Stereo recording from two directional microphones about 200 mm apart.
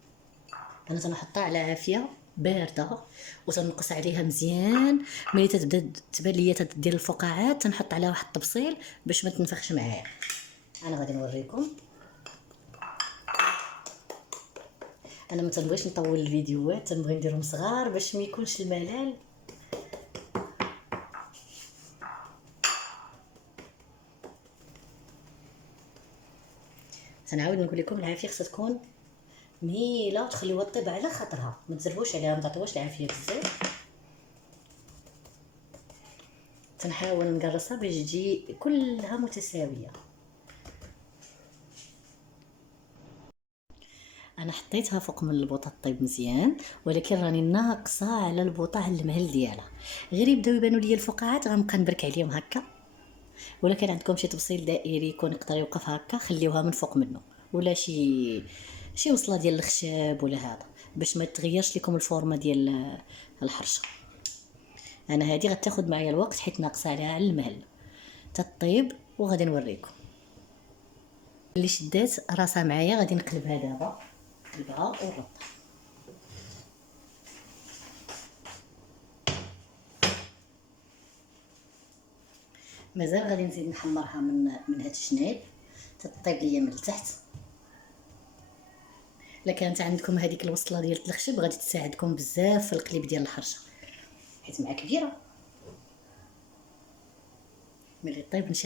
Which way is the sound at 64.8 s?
35° left (ahead or behind).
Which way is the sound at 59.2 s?
30° left (ahead or behind).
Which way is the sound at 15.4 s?
30° left (ahead or behind).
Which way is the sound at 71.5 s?
40° left (ahead or behind).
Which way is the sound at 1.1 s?
40° left (ahead or behind).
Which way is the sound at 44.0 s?
30° left (ahead or behind).